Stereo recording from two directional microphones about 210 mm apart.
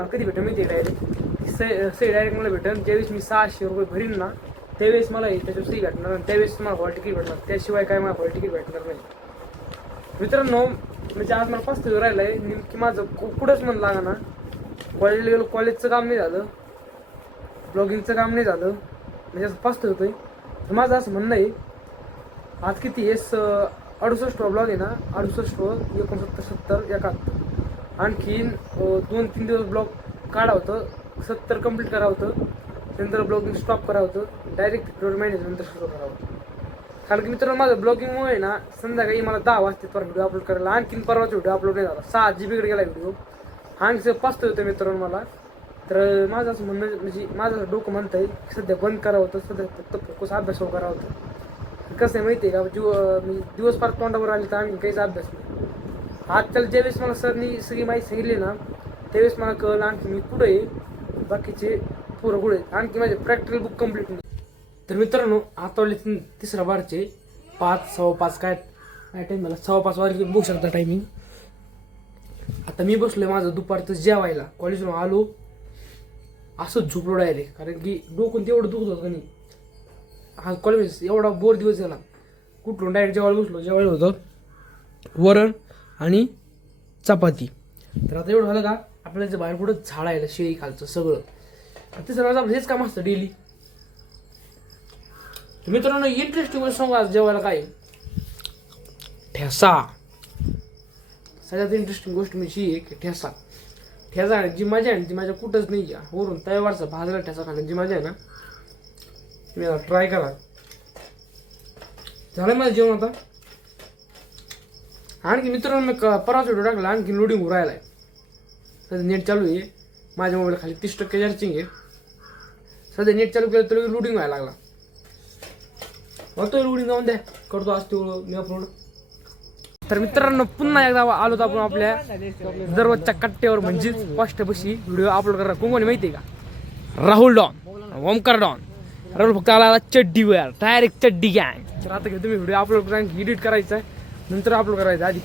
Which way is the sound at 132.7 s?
5° right (ahead or behind).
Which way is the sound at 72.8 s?
10° right (ahead or behind).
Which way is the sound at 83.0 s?
10° right (ahead or behind).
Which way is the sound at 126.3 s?
20° right (ahead or behind).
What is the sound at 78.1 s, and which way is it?
Speech, 15° right (ahead or behind).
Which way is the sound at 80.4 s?
5° right (ahead or behind).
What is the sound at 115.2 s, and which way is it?
Speech, centre (ahead or behind).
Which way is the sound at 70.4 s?
45° right (ahead or behind).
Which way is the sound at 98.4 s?
Centre (ahead or behind).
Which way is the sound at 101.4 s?
5° right (ahead or behind).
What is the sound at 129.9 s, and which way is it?
Speech, 5° right (ahead or behind).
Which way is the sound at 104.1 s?
10° right (ahead or behind).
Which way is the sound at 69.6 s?
20° right (ahead or behind).